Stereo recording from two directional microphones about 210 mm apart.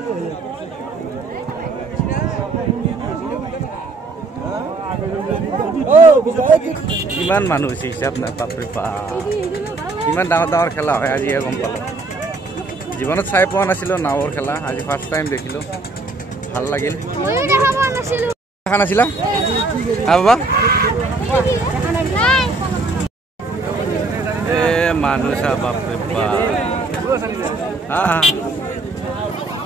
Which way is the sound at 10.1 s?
10° left (ahead or behind).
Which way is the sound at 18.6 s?
10° left (ahead or behind).